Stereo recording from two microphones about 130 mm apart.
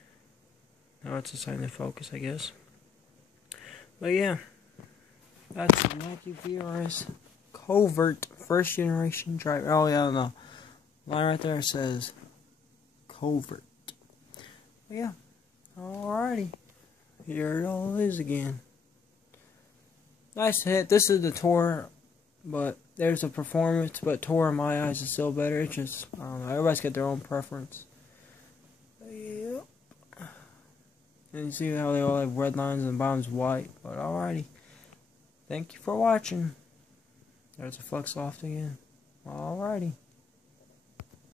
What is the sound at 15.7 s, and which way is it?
Speech, 15° left (ahead or behind).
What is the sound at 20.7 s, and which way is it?
Speech, 20° left (ahead or behind).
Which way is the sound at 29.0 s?
10° left (ahead or behind).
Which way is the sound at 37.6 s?
10° left (ahead or behind).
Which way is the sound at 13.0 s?
40° left (ahead or behind).